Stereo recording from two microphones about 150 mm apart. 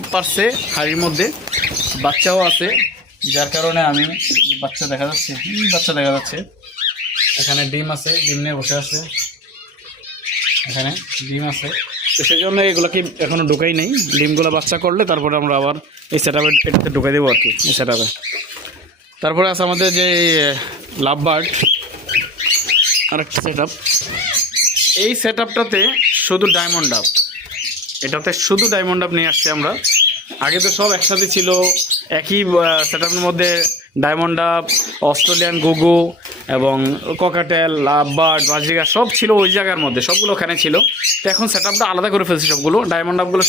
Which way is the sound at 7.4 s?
25° left (ahead or behind).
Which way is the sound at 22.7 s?
65° right (ahead or behind).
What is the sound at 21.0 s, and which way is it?
Speech, 45° right (ahead or behind).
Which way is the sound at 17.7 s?
35° right (ahead or behind).